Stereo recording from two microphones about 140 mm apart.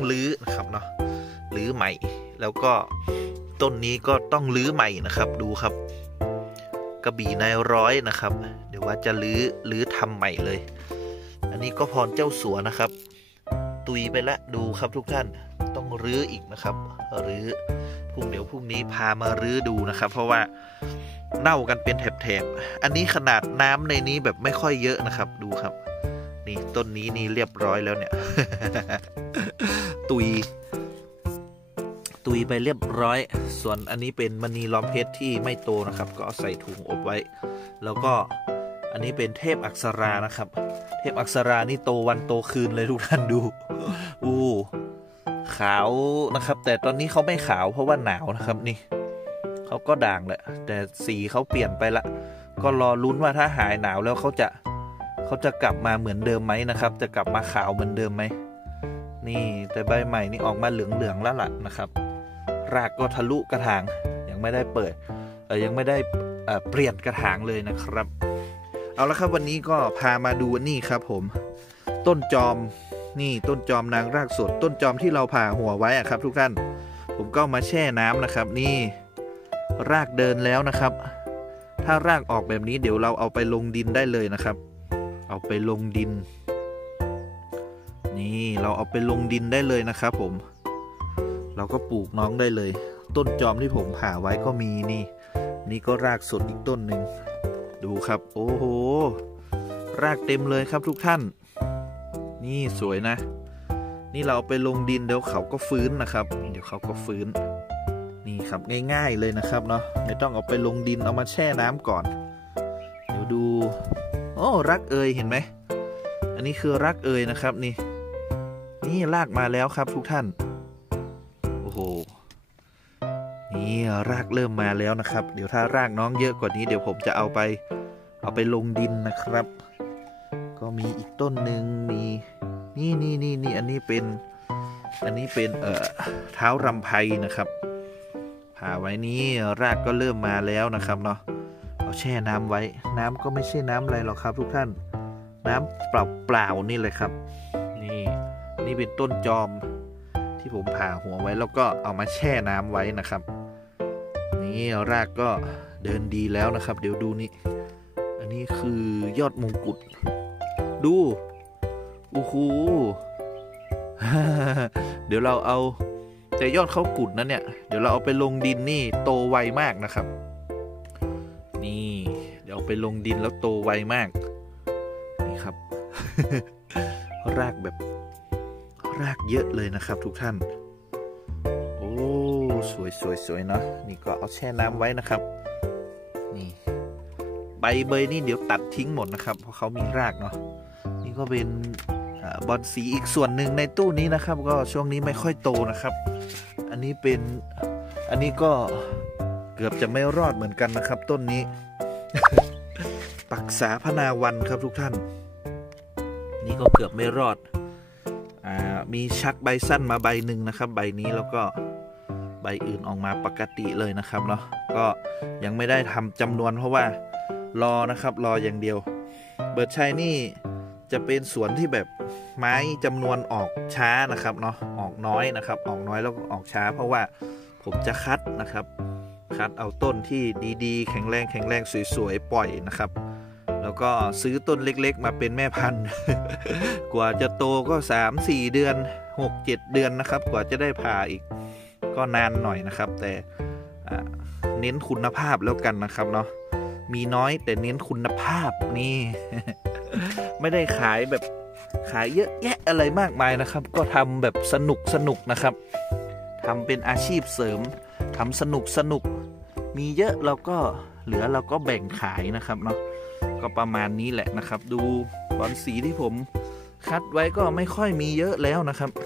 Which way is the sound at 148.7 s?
5° right (ahead or behind).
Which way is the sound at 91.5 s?
30° left (ahead or behind).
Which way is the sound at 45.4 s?
Centre (ahead or behind).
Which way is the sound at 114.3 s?
35° left (ahead or behind).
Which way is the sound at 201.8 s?
Centre (ahead or behind).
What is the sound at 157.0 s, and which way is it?
Music, 5° right (ahead or behind).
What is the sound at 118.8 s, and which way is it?
Music, 5° right (ahead or behind).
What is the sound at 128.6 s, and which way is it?
Music, 15° left (ahead or behind).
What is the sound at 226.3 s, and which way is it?
Speech, 15° left (ahead or behind).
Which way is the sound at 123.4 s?
Centre (ahead or behind).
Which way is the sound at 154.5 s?
5° right (ahead or behind).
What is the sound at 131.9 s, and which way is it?
Music, 10° left (ahead or behind).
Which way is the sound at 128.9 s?
25° left (ahead or behind).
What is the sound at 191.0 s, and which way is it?
Speech, 5° left (ahead or behind).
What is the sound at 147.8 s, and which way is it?
Music, 10° right (ahead or behind).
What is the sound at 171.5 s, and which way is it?
Speech, centre (ahead or behind).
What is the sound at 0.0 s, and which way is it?
Speech, 5° right (ahead or behind).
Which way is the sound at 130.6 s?
25° left (ahead or behind).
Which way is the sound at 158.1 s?
Centre (ahead or behind).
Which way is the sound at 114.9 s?
5° left (ahead or behind).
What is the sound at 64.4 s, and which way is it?
Speech, 10° left (ahead or behind).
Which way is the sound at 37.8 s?
Centre (ahead or behind).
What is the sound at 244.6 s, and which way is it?
Speech, centre (ahead or behind).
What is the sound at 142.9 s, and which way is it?
Speech, 15° left (ahead or behind).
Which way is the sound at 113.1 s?
35° left (ahead or behind).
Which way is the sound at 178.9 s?
5° right (ahead or behind).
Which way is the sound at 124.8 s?
20° left (ahead or behind).